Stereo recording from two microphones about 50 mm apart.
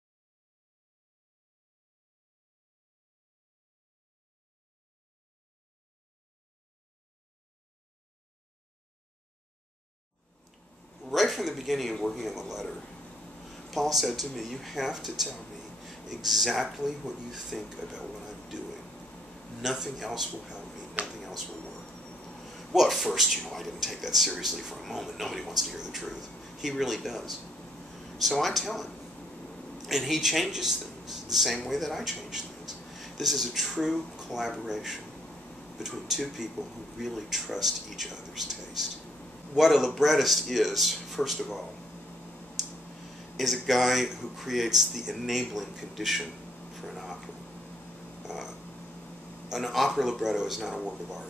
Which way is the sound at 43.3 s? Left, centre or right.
Centre.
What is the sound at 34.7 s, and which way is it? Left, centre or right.
A man's voice, centre.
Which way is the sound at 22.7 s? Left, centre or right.
Centre.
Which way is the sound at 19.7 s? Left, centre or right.
Centre.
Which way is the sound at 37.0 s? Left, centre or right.
Centre.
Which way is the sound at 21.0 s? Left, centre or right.
Right.